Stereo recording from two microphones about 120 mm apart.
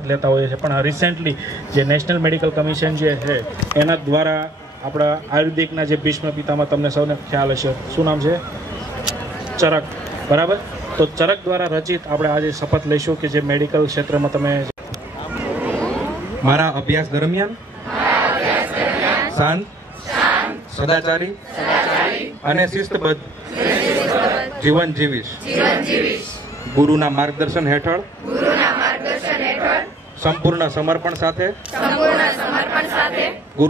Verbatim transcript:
લેતા હોઈએ છીએ, પણ રિસેન્ટલી જે નેશનલ મેડિકલ કમિશન જે છે એના દ્વારા આપણા આયુર્વેદિકના જે ભીષ્મ પિતામાં તમને સૌને ખ્યાલ હશે, શું નામ છે? ચરક, બરાબર. તો ચરક દ્વારા રચિત આપણે આજે શપથ લઈશું કે જે મેડિકલ ક્ષેત્રમાં તમે મારા અભ્યાસ દરમિયાન શાંત, સદાચારી અને શિસ્તબદ્ધ જીવન જીવીશ. ગુરુના માર્ગદર્શન હેઠળ સંપૂર્ણ સમર્પણ સાથે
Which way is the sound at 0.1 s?
25° right (ahead or behind).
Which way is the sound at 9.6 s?
25° right (ahead or behind).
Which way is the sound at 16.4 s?
20° right (ahead or behind).